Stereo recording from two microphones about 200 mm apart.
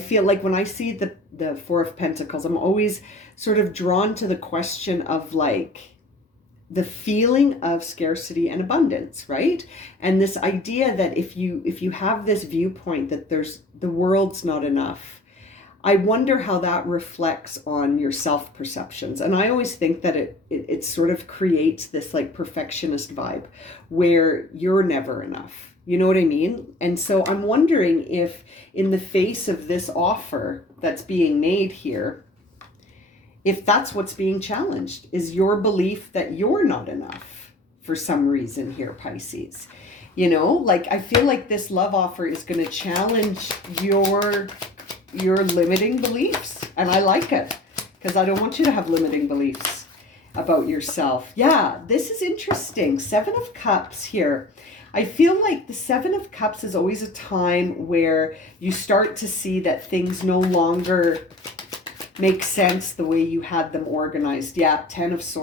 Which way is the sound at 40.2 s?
40° left (ahead or behind).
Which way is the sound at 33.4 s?
35° left (ahead or behind).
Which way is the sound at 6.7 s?
35° left (ahead or behind).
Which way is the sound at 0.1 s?
35° left (ahead or behind).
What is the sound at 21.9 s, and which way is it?
Speech, 30° left (ahead or behind).